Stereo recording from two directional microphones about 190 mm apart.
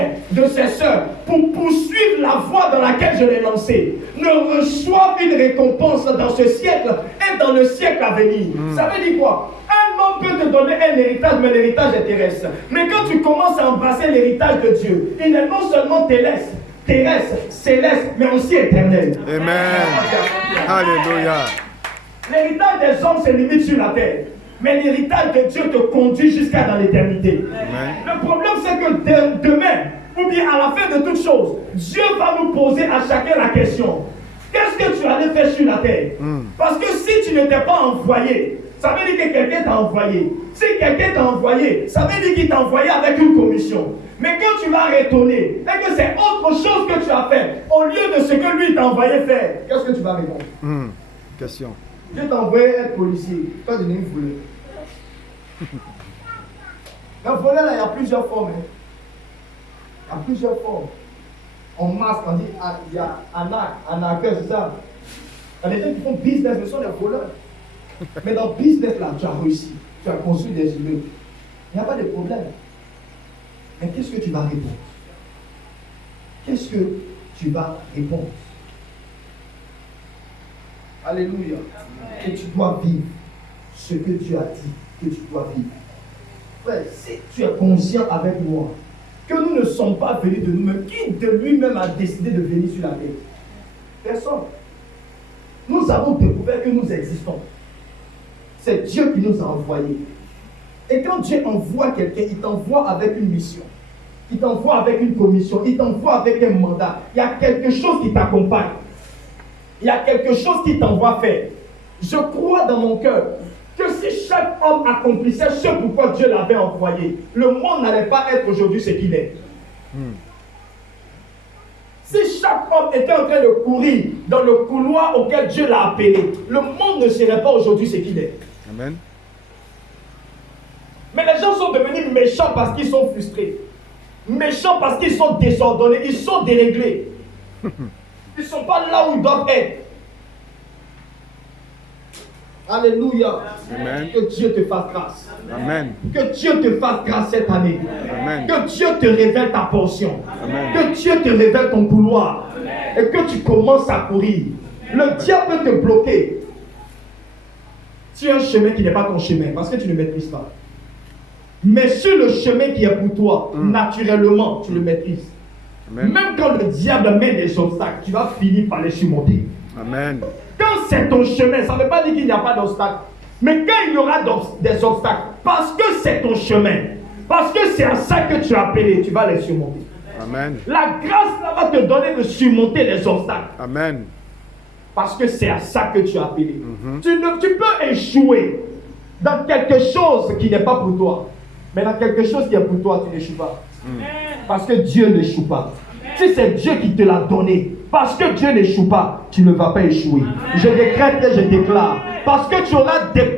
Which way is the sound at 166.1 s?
20° right (ahead or behind).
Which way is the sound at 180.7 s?
10° right (ahead or behind).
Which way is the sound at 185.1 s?
10° right (ahead or behind).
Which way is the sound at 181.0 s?
10° right (ahead or behind).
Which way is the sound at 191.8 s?
10° right (ahead or behind).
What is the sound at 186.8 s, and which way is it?
A man's voice, 5° left (ahead or behind).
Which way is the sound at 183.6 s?
5° left (ahead or behind).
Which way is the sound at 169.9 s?
Centre (ahead or behind).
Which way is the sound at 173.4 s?
10° right (ahead or behind).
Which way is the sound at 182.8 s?
10° right (ahead or behind).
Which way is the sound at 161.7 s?
20° right (ahead or behind).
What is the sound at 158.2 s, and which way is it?
Speech, 15° right (ahead or behind).